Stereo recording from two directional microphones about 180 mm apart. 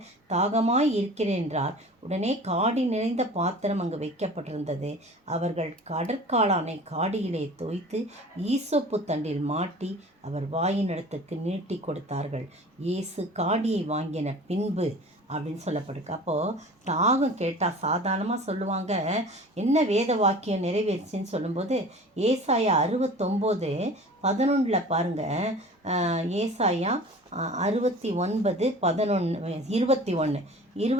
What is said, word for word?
தாகமாய் இருக்கிறேன் என்றார். உடனே காடி நிறைந்த பாத்திரம் அங்கு வைக்கப்பட்டிருந்தது. அவர்கள் கடற்காளானை காடியிலே தோய்த்து ஈசோப்பு தண்டில் மாட்டி அவர் வாயினிடத்துக்கு நீட்டி கொடுத்தார்கள். இயேசு காடியை வாங்கின பின்பு அப்படின்னு சொல்லப்படுது. அப்போது தாகம் கேட்டால் சாதாரணமாக சொல்லுவாங்க, என்ன வேத வாக்கியம் நிறைவேறுச்சின்னு சொல்லும்போது ஏசாயா அறுபத்தொம்போது பதினொன்றில் பாருங்கள். ஏசாயா அறுபத்தி ஒன்பது பதினொன்று இருபத்தி ஒன்று இருபத்தி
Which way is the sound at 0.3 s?
35° right (ahead or behind).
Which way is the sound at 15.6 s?
35° right (ahead or behind).